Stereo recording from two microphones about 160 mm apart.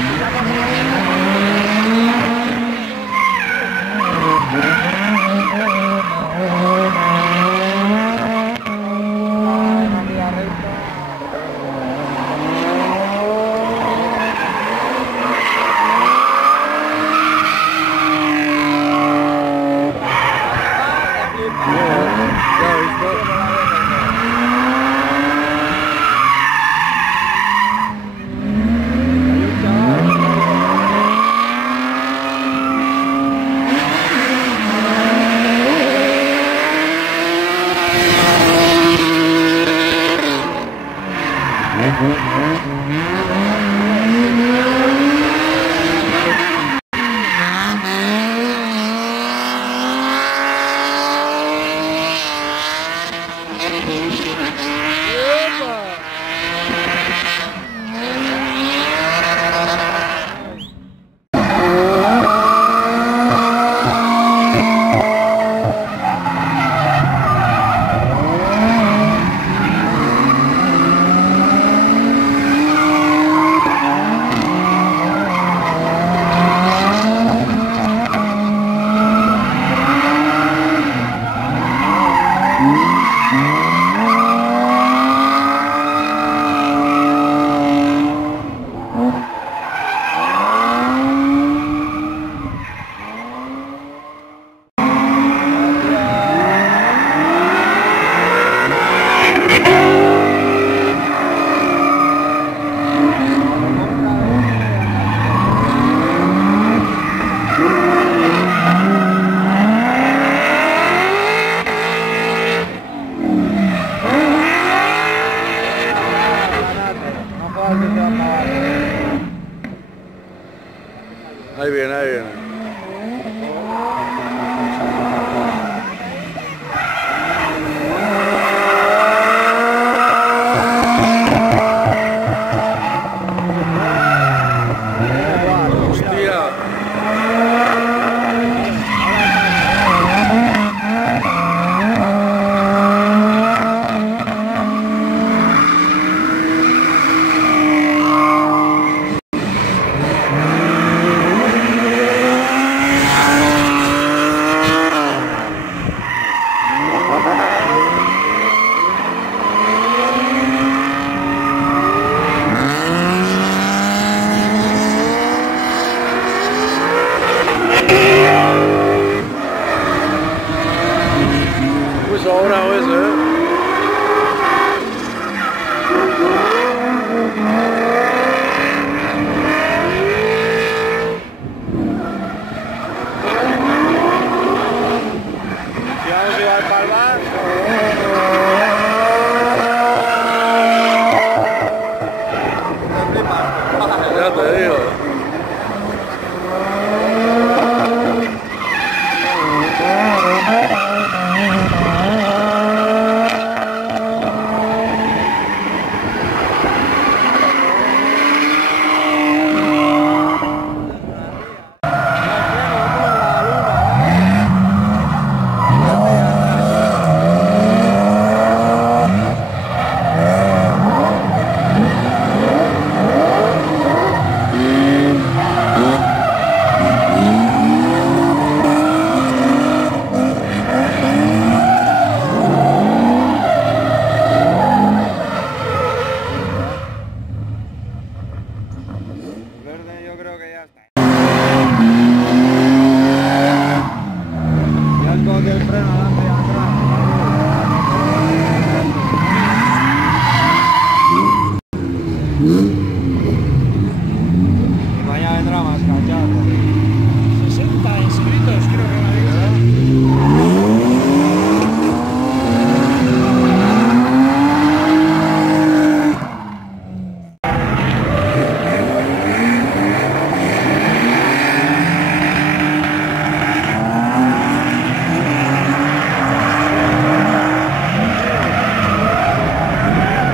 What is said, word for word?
Ahí viene, ahí viene. Hostia. Sobrado ese, ¿eh? Si vamos a ir al palmar. Ya te digo.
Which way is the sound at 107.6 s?
Centre (ahead or behind).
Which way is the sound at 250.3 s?
5° left (ahead or behind).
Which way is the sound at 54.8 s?
Centre (ahead or behind).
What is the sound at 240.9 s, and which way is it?
Vehicle, 10° right (ahead or behind).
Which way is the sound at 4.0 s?
Centre (ahead or behind).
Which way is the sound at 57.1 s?
5° left (ahead or behind).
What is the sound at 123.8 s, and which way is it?
Vehicle, centre (ahead or behind).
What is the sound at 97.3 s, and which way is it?
Vehicle, centre (ahead or behind).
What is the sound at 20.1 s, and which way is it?
Skidding, 5° left (ahead or behind).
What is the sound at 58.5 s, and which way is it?
Vehicle, centre (ahead or behind).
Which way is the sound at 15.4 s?
Centre (ahead or behind).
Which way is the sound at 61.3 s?
Centre (ahead or behind).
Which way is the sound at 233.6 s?
Centre (ahead or behind).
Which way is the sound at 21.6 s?
Centre (ahead or behind).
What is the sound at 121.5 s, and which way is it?
A man's voice, centre (ahead or behind).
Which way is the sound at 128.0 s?
Centre (ahead or behind).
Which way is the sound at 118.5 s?
Centre (ahead or behind).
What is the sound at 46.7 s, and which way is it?
Vehicle, 5° left (ahead or behind).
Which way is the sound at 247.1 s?
15° right (ahead or behind).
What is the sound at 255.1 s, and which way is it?
Vehicle, 35° left (ahead or behind).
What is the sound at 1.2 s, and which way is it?
Vehicle, 5° right (ahead or behind).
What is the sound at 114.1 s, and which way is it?
Vehicle, centre (ahead or behind).